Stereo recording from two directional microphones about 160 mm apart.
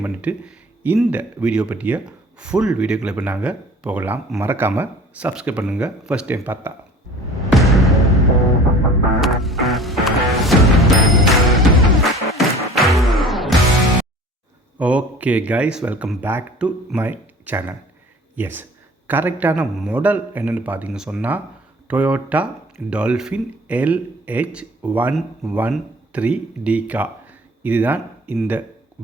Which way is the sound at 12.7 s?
Centre (ahead or behind).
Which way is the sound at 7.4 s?
Centre (ahead or behind).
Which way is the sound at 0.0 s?
10° right (ahead or behind).